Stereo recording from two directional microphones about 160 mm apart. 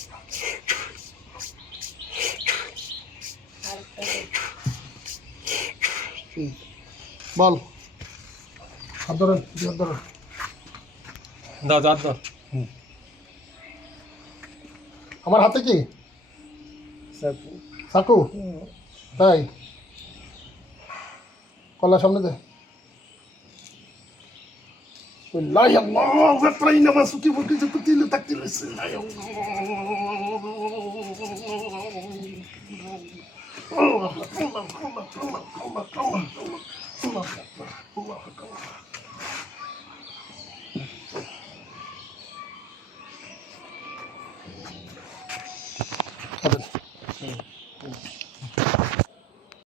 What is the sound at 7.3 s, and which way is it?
Rub, 55° right (ahead or behind).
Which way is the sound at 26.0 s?
5° left (ahead or behind).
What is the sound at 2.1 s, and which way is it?
Chirp, 60° right (ahead or behind).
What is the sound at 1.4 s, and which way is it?
Bird, 60° right (ahead or behind).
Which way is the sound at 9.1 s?
15° left (ahead or behind).